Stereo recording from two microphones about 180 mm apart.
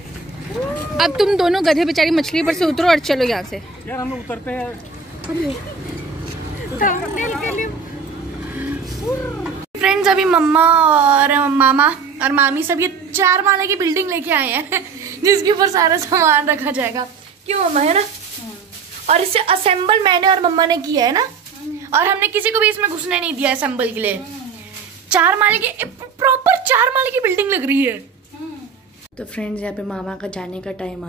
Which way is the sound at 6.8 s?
45° left (ahead or behind).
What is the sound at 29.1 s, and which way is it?
A woman's voice, 5° left (ahead or behind).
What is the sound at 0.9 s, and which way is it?
Speech, centre (ahead or behind).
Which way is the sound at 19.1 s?
35° right (ahead or behind).